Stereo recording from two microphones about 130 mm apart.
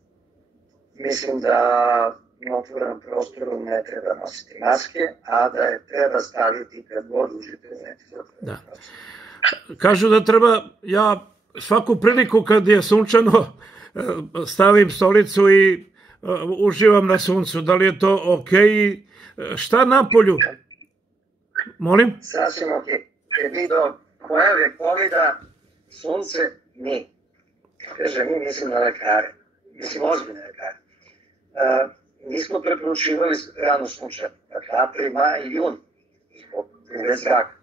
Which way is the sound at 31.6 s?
50° right (ahead or behind).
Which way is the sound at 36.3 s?
50° right (ahead or behind).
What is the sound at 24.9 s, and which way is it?
Speech, 40° right (ahead or behind).